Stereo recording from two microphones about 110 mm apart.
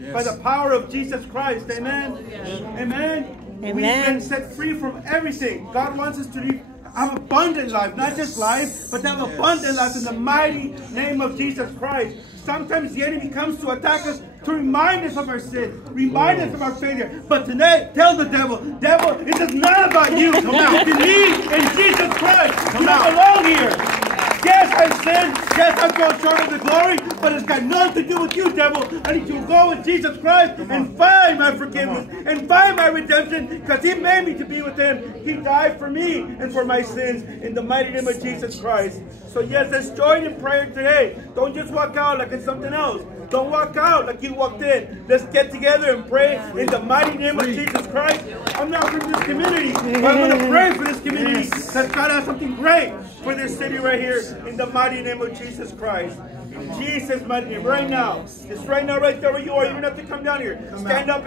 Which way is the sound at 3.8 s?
60° right (ahead or behind).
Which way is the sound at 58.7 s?
25° right (ahead or behind).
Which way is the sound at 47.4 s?
15° right (ahead or behind).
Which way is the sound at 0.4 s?
15° right (ahead or behind).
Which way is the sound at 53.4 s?
20° right (ahead or behind).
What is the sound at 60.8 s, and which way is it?
A man's voice, 30° right (ahead or behind).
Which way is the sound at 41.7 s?
20° right (ahead or behind).